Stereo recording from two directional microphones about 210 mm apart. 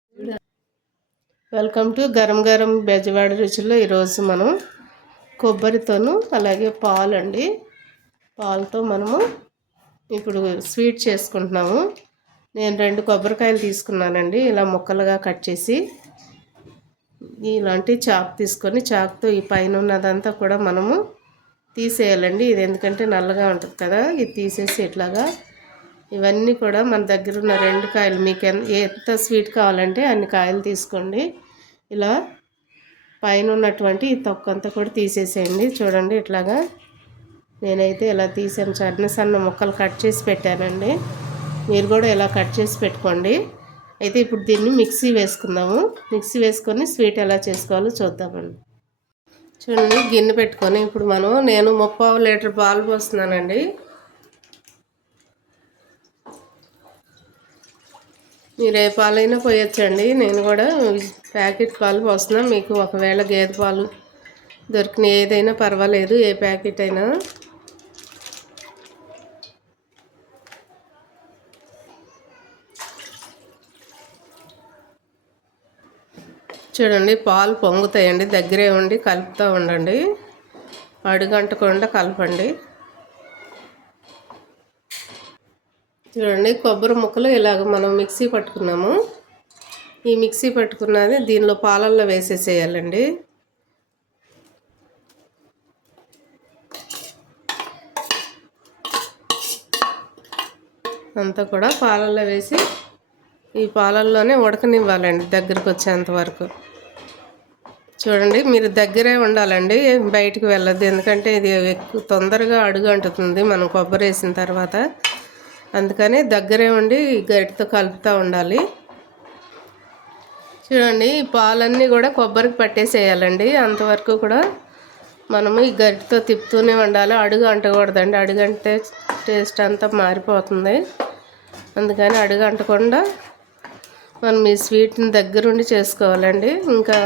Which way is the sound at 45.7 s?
35° right (ahead or behind).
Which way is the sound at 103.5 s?
50° right (ahead or behind).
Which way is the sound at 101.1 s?
50° right (ahead or behind).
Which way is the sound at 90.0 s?
40° right (ahead or behind).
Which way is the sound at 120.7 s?
45° right (ahead or behind).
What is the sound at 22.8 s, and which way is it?
A woman's voice, 45° right (ahead or behind).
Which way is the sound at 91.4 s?
40° right (ahead or behind).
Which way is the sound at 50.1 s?
40° right (ahead or behind).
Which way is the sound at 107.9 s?
50° right (ahead or behind).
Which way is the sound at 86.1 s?
35° right (ahead or behind).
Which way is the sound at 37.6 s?
35° right (ahead or behind).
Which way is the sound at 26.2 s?
45° right (ahead or behind).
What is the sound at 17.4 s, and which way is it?
Speech, 45° right (ahead or behind).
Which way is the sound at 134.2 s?
50° right (ahead or behind).